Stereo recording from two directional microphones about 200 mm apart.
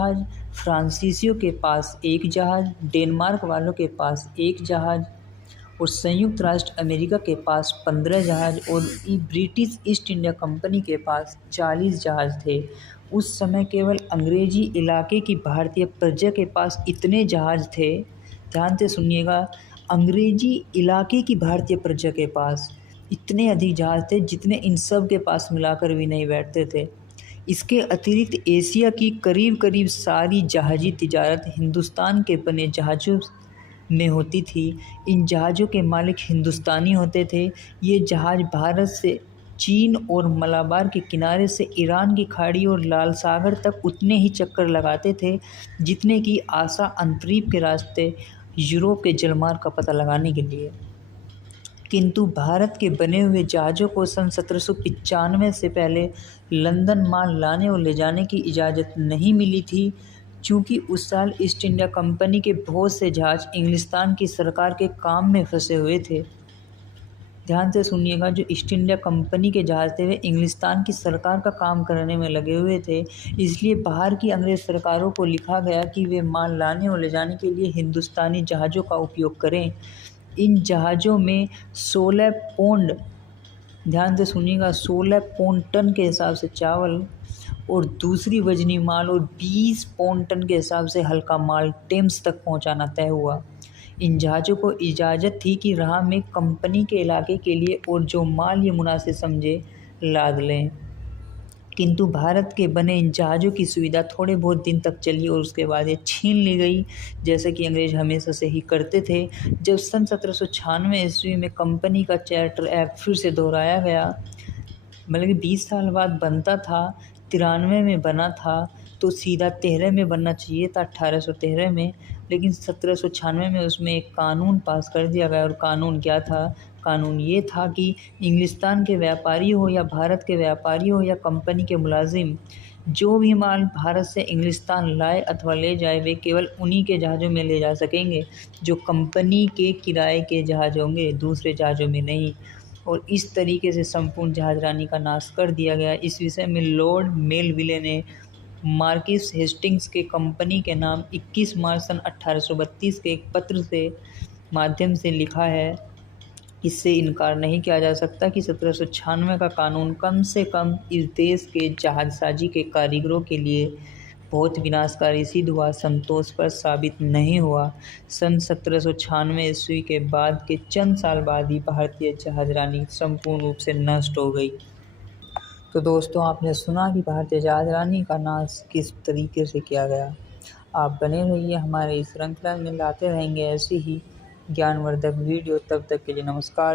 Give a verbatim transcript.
फ्रांसीसियों के पास एक जहाज़, डेनमार्क वालों के पास एक जहाज़ और संयुक्त राष्ट्र अमेरिका के पास पंद्रह जहाज़ और ब्रिटिश ईस्ट इंडिया कंपनी के पास चालीस जहाज़ थे। उस समय केवल अंग्रेज़ी इलाके की भारतीय प्रजा के पास इतने जहाज़ थे, ध्यान से सुनिएगा, अंग्रेज़ी इलाके की भारतीय प्रजा के पास इतने अधिक जहाज़ थे जितने इन सब के पास मिलाकर भी नहीं बैठते थे। इसके अतिरिक्त एशिया की करीब करीब सारी जहाज़ी तिजारत हिंदुस्तान के बने जहाज़ों में होती थी। इन जहाज़ों के मालिक हिंदुस्तानी होते थे। ये जहाज़ भारत से चीन और मलाबार के किनारे से ईरान की खाड़ी और लाल सागर तक उतने ही चक्कर लगाते थे जितने कि आशा अंतरीप के रास्ते यूरोप के जलमार्ग का पता लगाने के लिए। किंतु भारत के बने हुए जहाज़ों को सन सत्रह सौ पचानवे से पहले लंदन माल लाने और ले जाने की इजाज़त नहीं मिली थी, चूँकि उस साल ईस्ट इंडिया कंपनी के बहुत से जहाज़ इंग्लिस्तान की सरकार के काम में फंसे हुए थे। ध्यान से सुनिएगा, जो ईस्ट इंडिया कंपनी के जहाज़ थे वे इंग्लिस्तान की सरकार का काम करने में लगे हुए थे। इसलिए बाहर की अंग्रेज़ सरकारों को लिखा गया कि वे माल लाने और ले जाने के लिए हिंदुस्तानी जहाज़ों का उपयोग करें। इन जहाज़ों में सोलह पौंड, ध्यान से सुनिएगा, सोलह पौंड टन के हिसाब से चावल और दूसरी वजनी माल और बीस पौंड टन के हिसाब से हल्का माल टेम्स तक पहुंचाना तय हुआ। इन जहाज़ों को इजाज़त थी कि राह में कंपनी के इलाके के लिए और जो माल ये मुनासिब समझे लाद लें। किंतु भारत के बने इन जहाज़ों की सुविधा थोड़े बहुत दिन तक चली और उसके बाद ये छीन ली गई, जैसे कि अंग्रेज़ हमेशा से ही करते थे। जब सन सत्रह सौ छियानवे ईस्वी में कंपनी का चार्टर एक्ट फिर से दोहराया गया, मतलब कि बीस साल बाद बनता था, तिरानवे में बना था तो सीधा तेरह में बनना चाहिए था, अट्ठारह सौ तेरह में, लेकिन सत्रह सौ छियानवे में उसमें एक कानून पास कर दिया गया। और कानून क्या था? कानून ये था कि इंग्लिस्तान के व्यापारी हो या भारत के व्यापारी हो या कंपनी के मुलाजिम, जो भी माल भारत से इंग्लिस्तान लाए अथवा ले जाए वे केवल उन्हीं के जहाज़ों में ले जा सकेंगे जो कंपनी के किराए के जहाज़ होंगे, दूसरे जहाज़ों में नहीं। और इस तरीके से संपूर्ण जहाज़रानी का नाश कर दिया गया। इस विषय में लॉर्ड मेलविले ने मार्किस हेस्टिंग्स के कंपनी के नाम इक्कीस मार्च सन अट्ठारह सौ बत्तीस के एक पत्र से माध्यम से लिखा है। इससे इनकार नहीं किया जा सकता कि सत्रह सौ छियानवे का कानून कम से कम इस देश के जहाज़साजी के कारीगरों के लिए बहुत विनाशकारी सिद्ध हुआ, संतोष पर साबित नहीं हुआ। सन सत्रह सौ छियानवे ईस्वी के बाद के चंद साल बाद ही भारतीय जहाज़रानी संपूर्ण रूप से नष्ट हो गई। तो दोस्तों, आपने सुना कि भारतीय जहाज़रानी का नाश किस तरीके से किया गया। आप बने रहिए हमारे इस श्रृंखला में, लाते रहेंगे ऐसी ही ज्ञानवर्धक वीडियो। तब तक के लिए नमस्कार।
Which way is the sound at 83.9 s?
40° left (ahead or behind).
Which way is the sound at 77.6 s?
35° left (ahead or behind).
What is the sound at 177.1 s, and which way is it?
Speech, 10° left (ahead or behind).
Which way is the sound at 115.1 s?
40° left (ahead or behind).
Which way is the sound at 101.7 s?
35° left (ahead or behind).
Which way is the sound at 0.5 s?
30° left (ahead or behind).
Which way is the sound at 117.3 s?
40° left (ahead or behind).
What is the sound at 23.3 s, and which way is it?
Speech, 35° left (ahead or behind).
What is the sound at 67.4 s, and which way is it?
Speech, 40° left (ahead or behind).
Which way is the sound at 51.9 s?
40° left (ahead or behind).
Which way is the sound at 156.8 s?
45° left (ahead or behind).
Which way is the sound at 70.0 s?
40° left (ahead or behind).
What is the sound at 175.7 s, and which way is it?
Speech, 15° left (ahead or behind).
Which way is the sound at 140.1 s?
45° left (ahead or behind).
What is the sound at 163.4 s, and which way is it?
Speech, 40° left (ahead or behind).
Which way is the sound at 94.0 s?
40° left (ahead or behind).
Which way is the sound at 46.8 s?
45° left (ahead or behind).